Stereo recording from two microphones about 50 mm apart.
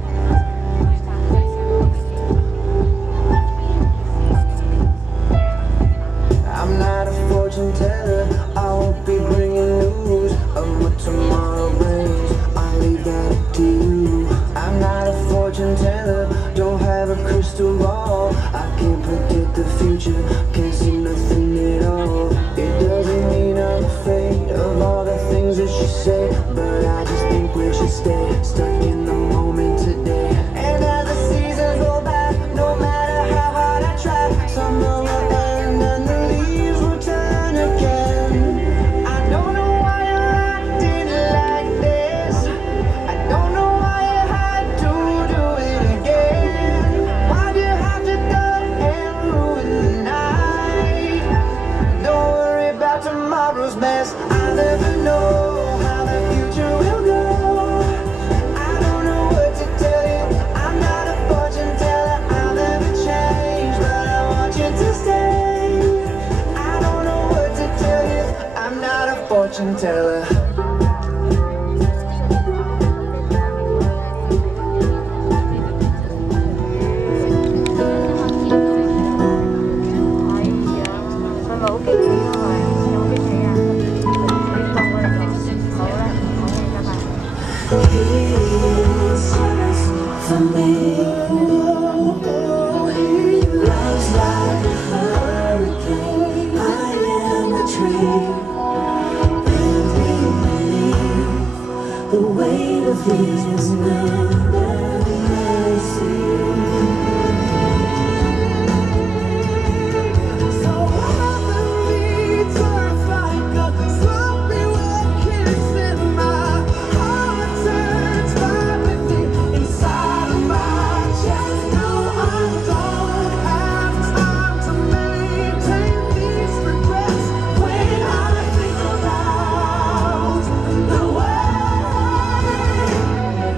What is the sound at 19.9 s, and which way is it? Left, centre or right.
Music, right.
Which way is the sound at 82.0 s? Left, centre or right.
Centre.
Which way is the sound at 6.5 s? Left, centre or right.
Centre.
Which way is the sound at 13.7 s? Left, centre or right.
Right.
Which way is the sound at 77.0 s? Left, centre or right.
Left.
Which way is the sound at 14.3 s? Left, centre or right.
Centre.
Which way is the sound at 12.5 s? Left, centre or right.
Centre.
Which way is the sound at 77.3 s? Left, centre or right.
Centre.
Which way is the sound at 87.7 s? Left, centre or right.
Centre.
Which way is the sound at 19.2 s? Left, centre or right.
Centre.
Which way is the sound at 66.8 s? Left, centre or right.
Centre.